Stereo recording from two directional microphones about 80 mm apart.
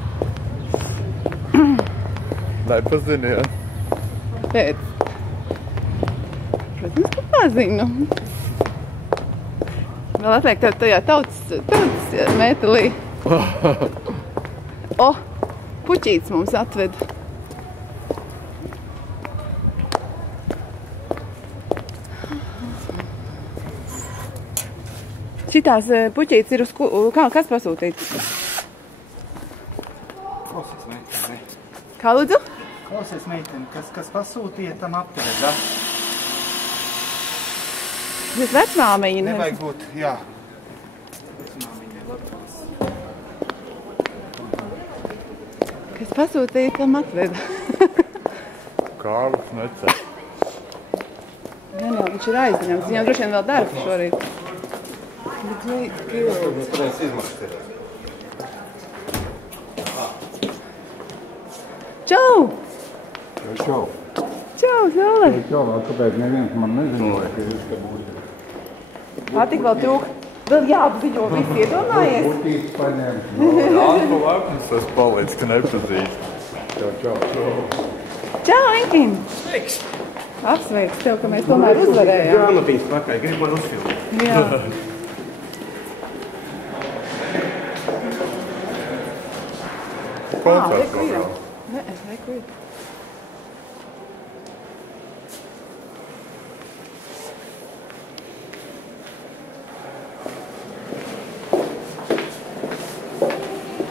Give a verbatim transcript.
Vai fazendo essa. Pede. Protams, ka pazinu. Vēl atliek tev tajā tautas, tautas mētelī. O, puķītis mums atved. Šitās puķītis ir uz ko, kā, kas pasūtīts? Klausies meiteni. Kā lūdzu? Klausies meiteni, kas, kas pasūtīja, tam aptver, da? Jūs vecmāmiņi? Nevajag būt, jā. Vecmāmiņai Latvijas. Kas pasūtīja, tam atveda. Kārlis necē. Gan jau, viņš ir aizņemts. Viņam droši vien vēl darba šorīt. Mēs izmaksāt. Čau! Čau! Čau, Zāle! Čau, vēl kāpēc neviens man nezināja, ka jūs te būtu. Patik vēl trūk. Vēl jāapziņo, visi iedomājies? Būtības paņemt. Jāspa lepnis es paliec, ka nepazīst. Čau, čau, čau. Čau, Inkim! Sveiks! Apsveiks tev, ka mēs tomēr uzvarējām. Grāmatiņas pakaļ, grib man uzfilmēt. Jā. Ā, reku ir. Nē, reku ir.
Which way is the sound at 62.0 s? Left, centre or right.
Left.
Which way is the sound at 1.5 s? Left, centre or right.
Left.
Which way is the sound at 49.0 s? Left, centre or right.
Right.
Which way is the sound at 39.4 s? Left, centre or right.
Centre.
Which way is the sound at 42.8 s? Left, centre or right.
Left.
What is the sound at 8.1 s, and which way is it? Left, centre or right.
Speech, centre.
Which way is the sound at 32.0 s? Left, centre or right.
Left.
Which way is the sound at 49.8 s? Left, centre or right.
Right.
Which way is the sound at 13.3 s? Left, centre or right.
Right.